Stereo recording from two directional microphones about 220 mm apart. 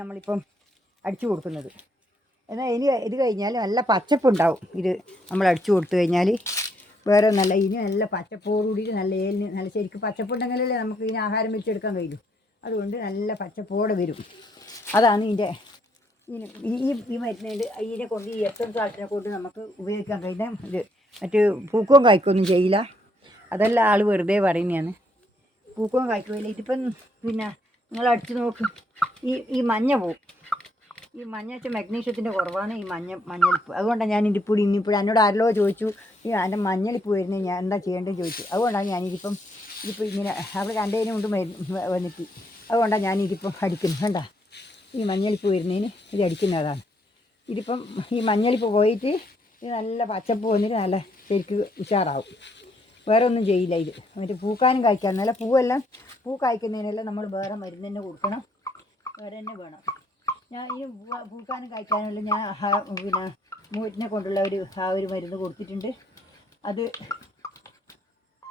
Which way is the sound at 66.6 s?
20° left (ahead or behind).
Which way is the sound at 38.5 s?
10° left (ahead or behind).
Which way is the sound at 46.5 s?
25° left (ahead or behind).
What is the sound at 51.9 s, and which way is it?
Speech, 30° left (ahead or behind).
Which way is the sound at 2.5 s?
15° right (ahead or behind).